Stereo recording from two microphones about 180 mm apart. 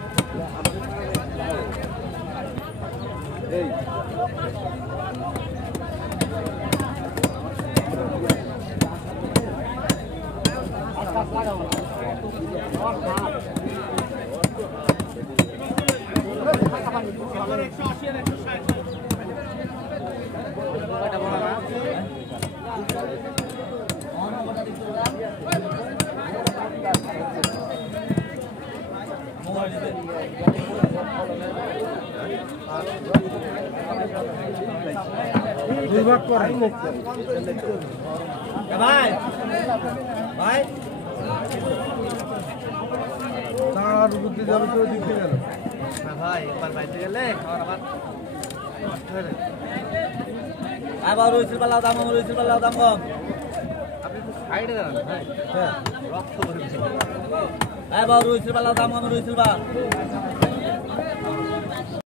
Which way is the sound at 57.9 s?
45° left (ahead or behind).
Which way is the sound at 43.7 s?
90° left.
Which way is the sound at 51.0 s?
45° left (ahead or behind).